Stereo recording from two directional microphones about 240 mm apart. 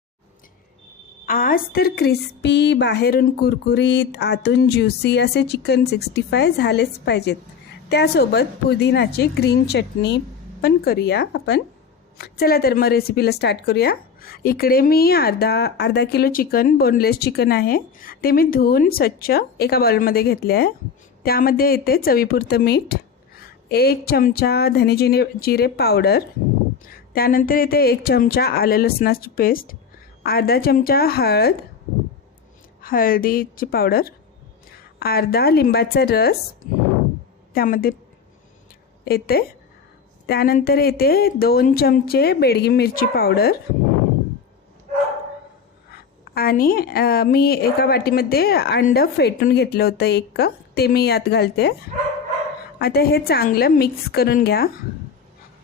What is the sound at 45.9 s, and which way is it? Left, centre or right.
A woman's voice, left.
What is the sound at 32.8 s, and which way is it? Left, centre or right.
Speech, left.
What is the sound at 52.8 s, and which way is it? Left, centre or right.
A woman's voice, left.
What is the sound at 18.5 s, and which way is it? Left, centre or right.
Speech, left.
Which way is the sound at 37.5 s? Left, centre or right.
Left.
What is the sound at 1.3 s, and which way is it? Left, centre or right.
A woman's voice, left.